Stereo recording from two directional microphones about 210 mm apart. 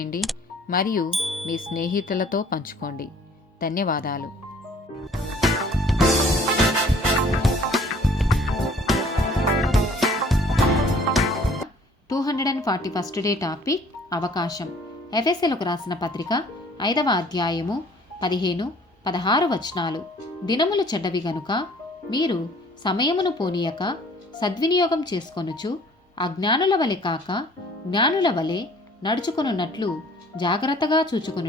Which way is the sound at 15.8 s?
20° left (ahead or behind).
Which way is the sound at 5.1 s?
Centre (ahead or behind).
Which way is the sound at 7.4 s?
Centre (ahead or behind).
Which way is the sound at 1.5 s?
40° left (ahead or behind).